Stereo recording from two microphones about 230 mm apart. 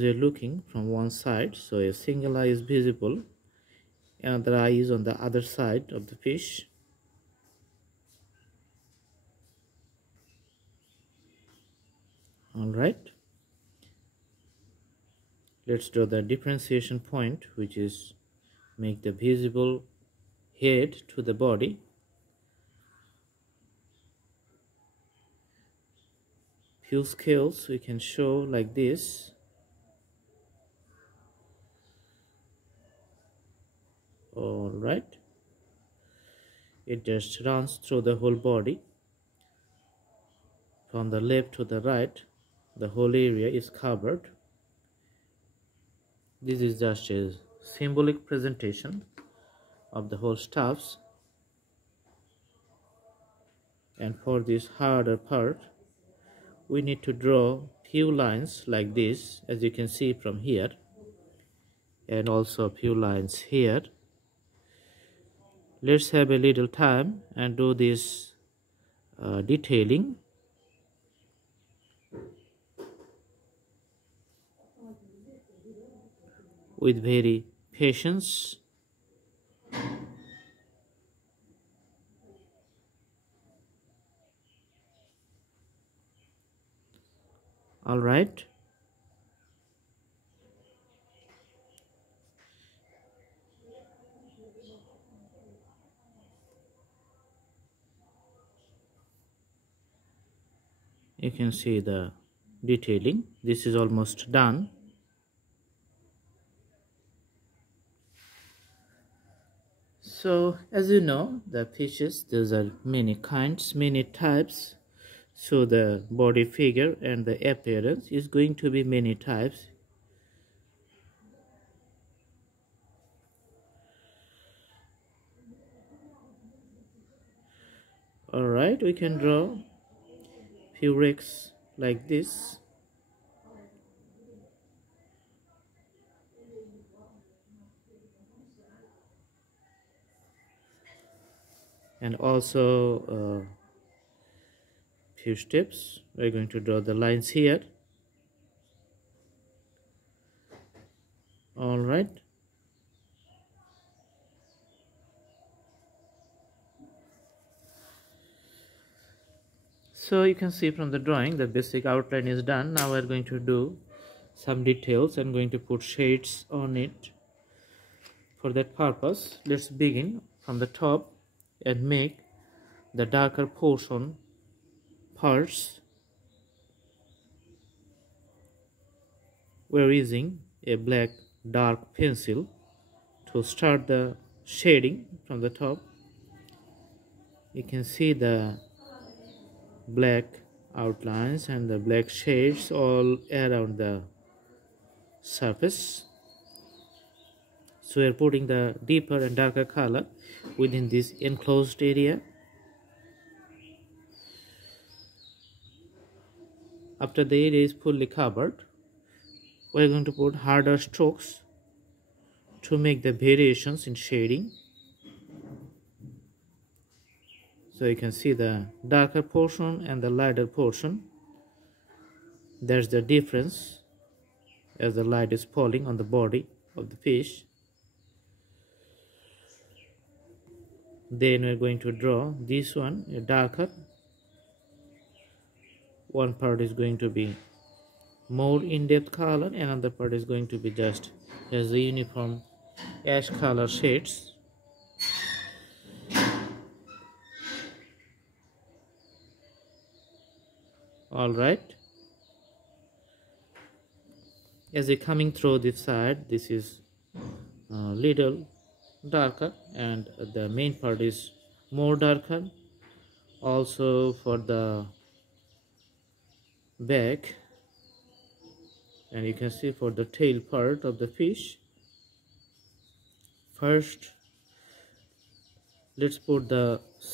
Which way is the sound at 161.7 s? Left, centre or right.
Centre.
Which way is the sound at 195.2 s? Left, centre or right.
Right.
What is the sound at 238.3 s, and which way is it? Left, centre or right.
Speech, right.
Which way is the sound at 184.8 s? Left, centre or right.
Right.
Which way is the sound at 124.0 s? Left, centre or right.
Right.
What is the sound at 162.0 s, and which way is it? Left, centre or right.
Speech, centre.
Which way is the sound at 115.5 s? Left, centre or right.
Right.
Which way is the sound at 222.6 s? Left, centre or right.
Right.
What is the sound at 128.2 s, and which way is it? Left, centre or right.
Speech, right.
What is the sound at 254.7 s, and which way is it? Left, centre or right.
Speech, right.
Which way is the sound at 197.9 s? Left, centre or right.
Right.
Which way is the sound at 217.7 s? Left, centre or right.
Right.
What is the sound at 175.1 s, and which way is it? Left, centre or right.
Speech, right.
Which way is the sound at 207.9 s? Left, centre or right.
Right.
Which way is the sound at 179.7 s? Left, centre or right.
Right.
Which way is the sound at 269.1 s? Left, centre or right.
Right.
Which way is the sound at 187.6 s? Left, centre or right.
Right.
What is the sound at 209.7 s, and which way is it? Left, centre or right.
Speech, right.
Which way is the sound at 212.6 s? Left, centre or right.
Right.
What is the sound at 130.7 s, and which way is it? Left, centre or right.
Speech, right.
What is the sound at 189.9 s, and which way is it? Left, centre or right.
Speech, right.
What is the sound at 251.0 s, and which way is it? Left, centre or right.
Speech, right.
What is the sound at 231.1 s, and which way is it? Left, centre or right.
Speech, right.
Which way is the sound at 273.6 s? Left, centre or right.
Right.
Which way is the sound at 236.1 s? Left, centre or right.
Right.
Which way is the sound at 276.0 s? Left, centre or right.
Right.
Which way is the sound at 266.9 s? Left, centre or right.
Right.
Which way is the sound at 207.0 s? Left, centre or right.
Right.